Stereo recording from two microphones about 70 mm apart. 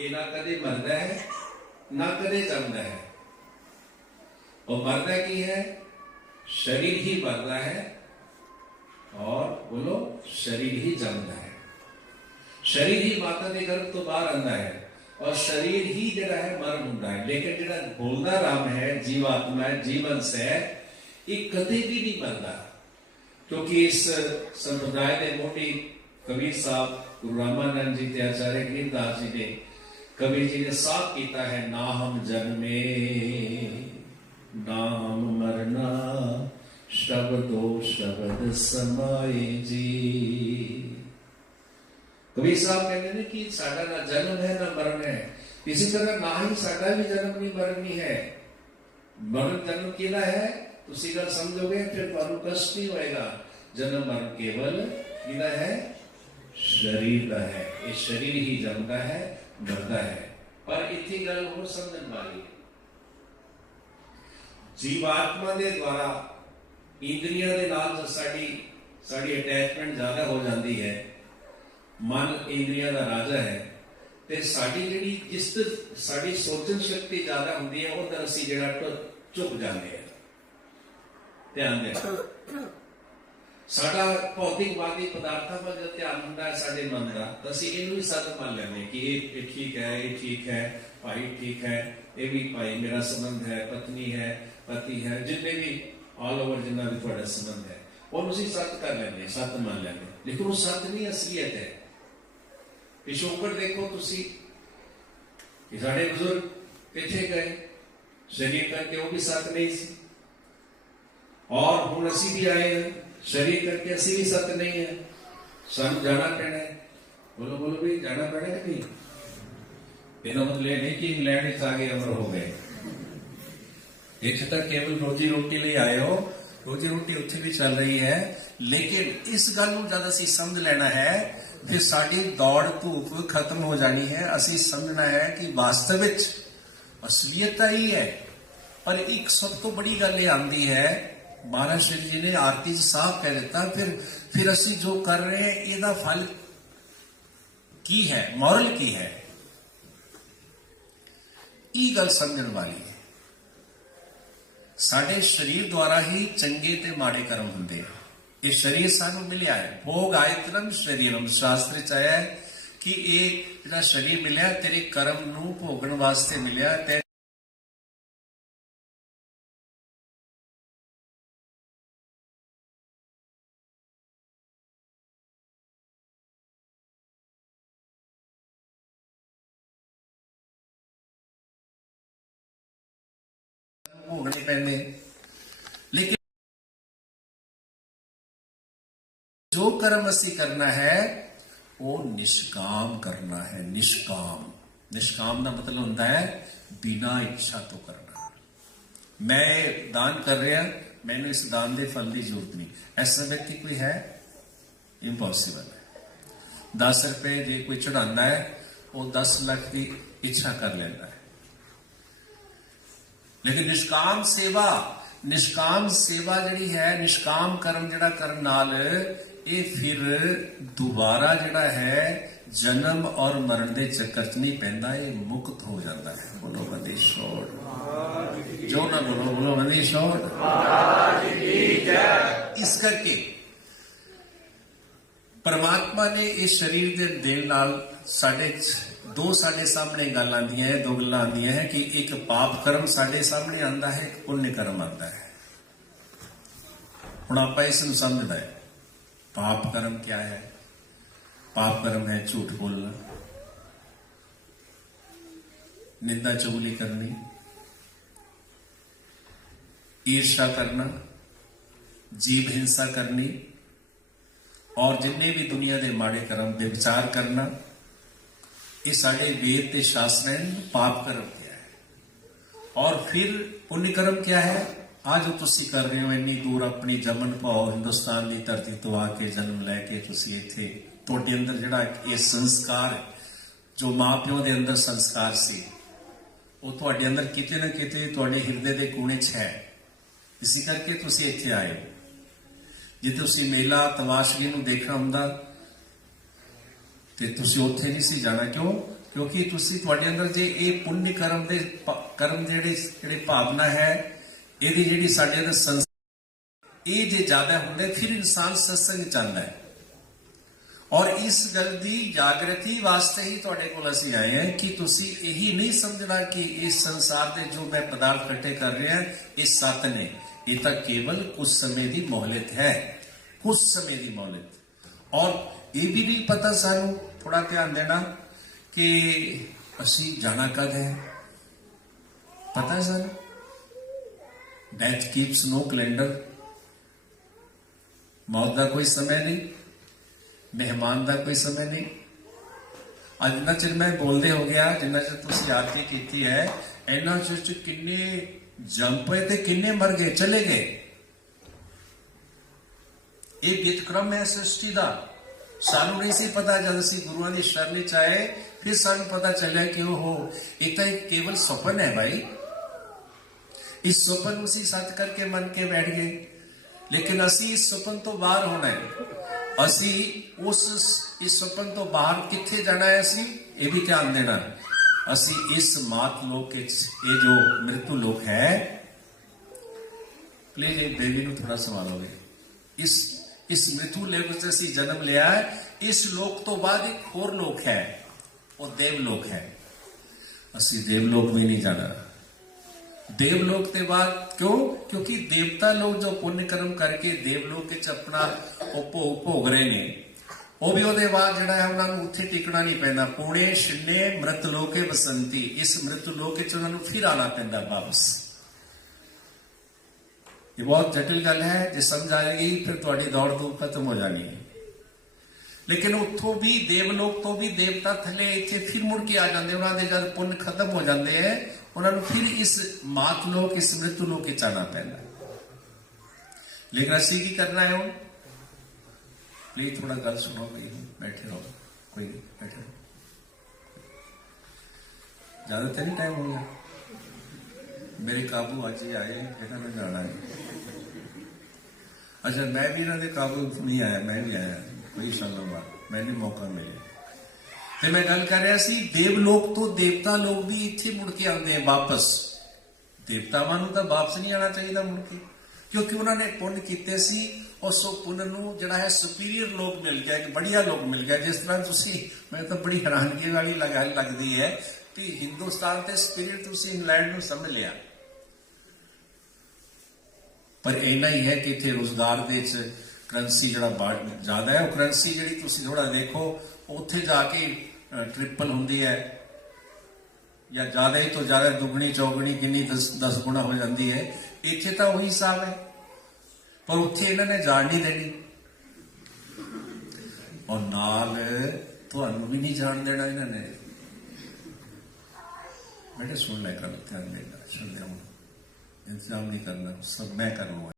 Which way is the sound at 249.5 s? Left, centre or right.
Left.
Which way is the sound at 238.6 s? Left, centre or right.
Left.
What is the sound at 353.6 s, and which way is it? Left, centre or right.
A man's voice, left.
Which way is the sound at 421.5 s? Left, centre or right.
Left.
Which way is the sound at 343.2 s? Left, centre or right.
Left.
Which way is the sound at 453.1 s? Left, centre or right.
Left.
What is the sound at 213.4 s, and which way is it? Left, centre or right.
A man's voice, left.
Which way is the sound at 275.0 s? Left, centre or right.
Left.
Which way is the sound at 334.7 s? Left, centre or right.
Left.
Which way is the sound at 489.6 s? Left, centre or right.
Left.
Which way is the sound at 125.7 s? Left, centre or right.
Left.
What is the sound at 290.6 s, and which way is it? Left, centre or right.
A man's voice, left.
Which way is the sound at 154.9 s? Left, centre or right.
Left.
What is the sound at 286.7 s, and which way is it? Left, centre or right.
A man's voice, left.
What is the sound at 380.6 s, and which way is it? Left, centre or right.
Speech, left.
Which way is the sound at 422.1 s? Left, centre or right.
Left.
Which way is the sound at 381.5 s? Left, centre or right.
Left.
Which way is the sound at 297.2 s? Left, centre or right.
Left.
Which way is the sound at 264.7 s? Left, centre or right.
Left.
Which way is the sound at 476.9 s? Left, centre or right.
Left.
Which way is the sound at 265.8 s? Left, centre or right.
Left.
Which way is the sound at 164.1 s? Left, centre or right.
Left.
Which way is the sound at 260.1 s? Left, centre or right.
Left.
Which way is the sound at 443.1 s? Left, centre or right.
Left.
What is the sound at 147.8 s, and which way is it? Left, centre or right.
A woman's voice, left.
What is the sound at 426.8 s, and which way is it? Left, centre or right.
A man's voice, left.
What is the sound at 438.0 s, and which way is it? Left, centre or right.
A man's voice, left.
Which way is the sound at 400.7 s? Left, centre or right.
Left.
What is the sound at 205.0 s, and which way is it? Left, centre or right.
A man's voice, left.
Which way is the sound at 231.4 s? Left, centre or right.
Right.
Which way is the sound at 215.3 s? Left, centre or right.
Left.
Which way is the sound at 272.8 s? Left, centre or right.
Left.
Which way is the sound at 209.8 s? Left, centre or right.
Left.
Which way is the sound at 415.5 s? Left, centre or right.
Left.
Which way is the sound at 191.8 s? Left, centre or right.
Left.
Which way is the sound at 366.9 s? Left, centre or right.
Left.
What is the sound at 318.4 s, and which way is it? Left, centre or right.
A man's voice, left.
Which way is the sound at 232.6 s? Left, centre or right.
Left.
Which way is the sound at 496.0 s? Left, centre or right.
Left.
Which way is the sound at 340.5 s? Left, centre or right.
Left.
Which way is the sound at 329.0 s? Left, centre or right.
Left.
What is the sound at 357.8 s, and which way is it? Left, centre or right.
Speech, left.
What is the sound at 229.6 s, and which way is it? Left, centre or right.
A man's voice, left.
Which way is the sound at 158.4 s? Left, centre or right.
Left.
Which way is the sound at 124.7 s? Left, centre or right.
Left.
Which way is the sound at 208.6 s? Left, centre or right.
Left.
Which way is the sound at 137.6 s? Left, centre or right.
Left.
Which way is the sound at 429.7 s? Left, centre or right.
Left.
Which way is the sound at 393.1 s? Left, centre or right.
Left.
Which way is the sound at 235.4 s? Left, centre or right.
Left.